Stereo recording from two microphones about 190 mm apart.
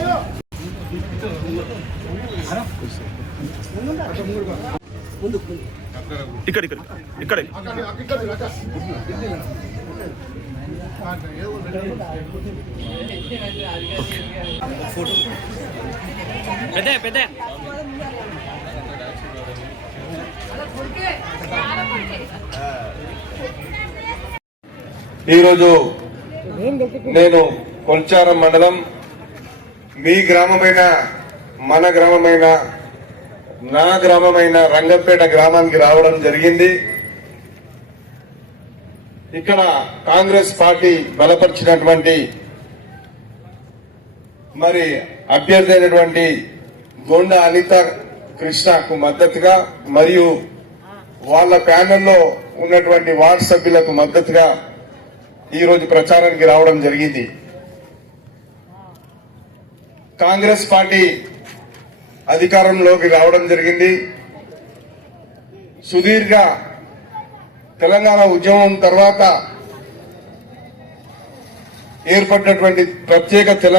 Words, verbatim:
ఇక్కడ ఇక్కడ ఇక్కడ పెద్ద పెద్ద ఈరోజు నేను కొల్చారం మండలం మీ గ్రామమైన మన గ్రామమైన నా గ్రామమైన రంగంపేట గ్రామానికి రావడం జరిగింది. ఇక్కడ కాంగ్రెస్ పార్టీ బలపరిచినటువంటి మరి అభ్యర్థి అయినటువంటి గొండ అనిత కృష్ణకు మద్దతుగా మరియు వాళ్ళ ప్యానెల్లో ఉన్నటువంటి వార్డు సభ్యులకు మద్దతుగా ఈ రోజు ప్రచారానికి రావడం జరిగింది. కాంగ్రెస్ పార్టీ అధికారంలోకి రావడం జరిగింది. సుదీర్ఘ తెలంగాణ ఉద్యమం తర్వాత ఏర్పడినటువంటి ప్రత్యేక తెలంగాణ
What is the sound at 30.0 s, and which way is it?
A man's voice, 55° right (ahead or behind).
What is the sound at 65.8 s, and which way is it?
A man's voice, 50° right (ahead or behind).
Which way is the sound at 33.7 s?
55° right (ahead or behind).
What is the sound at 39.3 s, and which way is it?
A man's voice, 50° right (ahead or behind).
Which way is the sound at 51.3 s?
55° right (ahead or behind).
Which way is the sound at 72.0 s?
50° right (ahead or behind).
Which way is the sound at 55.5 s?
55° right (ahead or behind).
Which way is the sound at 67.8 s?
50° right (ahead or behind).